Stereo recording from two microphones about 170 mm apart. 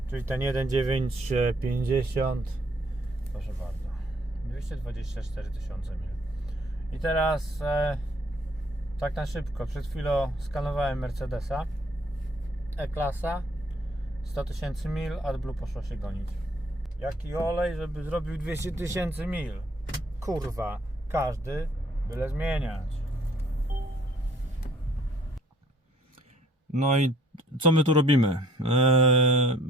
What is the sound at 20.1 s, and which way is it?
Speech, 20° right (ahead or behind).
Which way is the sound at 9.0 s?
Centre (ahead or behind).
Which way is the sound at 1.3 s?
50° right (ahead or behind).